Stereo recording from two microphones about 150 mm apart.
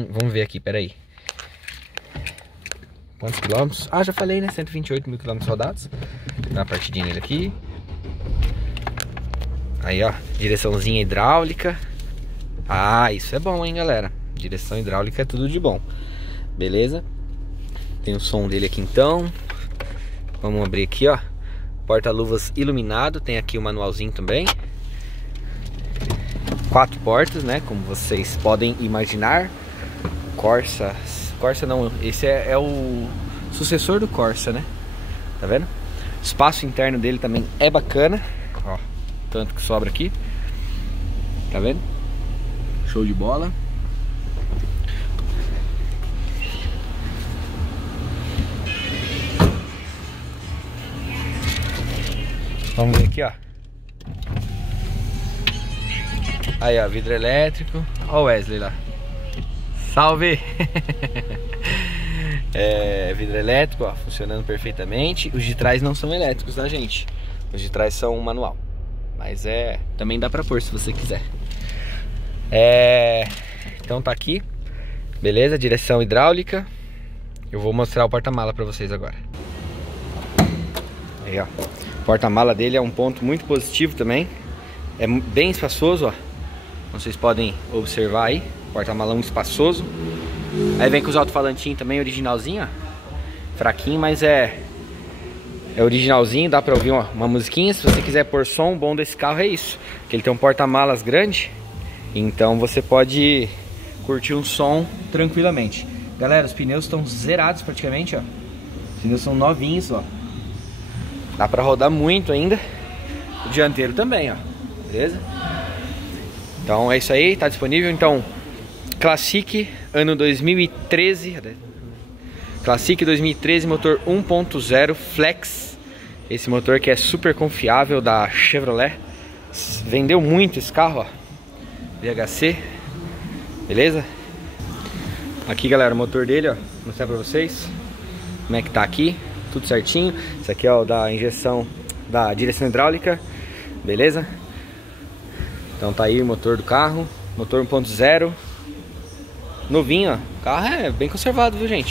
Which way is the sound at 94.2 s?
10° left (ahead or behind).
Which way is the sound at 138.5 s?
Centre (ahead or behind).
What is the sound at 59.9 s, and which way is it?
Speech, 10° left (ahead or behind).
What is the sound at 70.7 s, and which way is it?
Speech, 30° left (ahead or behind).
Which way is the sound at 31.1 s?
10° right (ahead or behind).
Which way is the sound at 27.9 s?
20° left (ahead or behind).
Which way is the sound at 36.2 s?
Centre (ahead or behind).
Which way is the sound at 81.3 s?
20° left (ahead or behind).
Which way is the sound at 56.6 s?
Centre (ahead or behind).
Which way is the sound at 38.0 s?
20° left (ahead or behind).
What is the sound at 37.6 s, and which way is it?
Speech, 40° left (ahead or behind).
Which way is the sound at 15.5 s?
55° left (ahead or behind).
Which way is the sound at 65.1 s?
10° right (ahead or behind).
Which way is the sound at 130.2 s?
10° left (ahead or behind).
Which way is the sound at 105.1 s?
30° right (ahead or behind).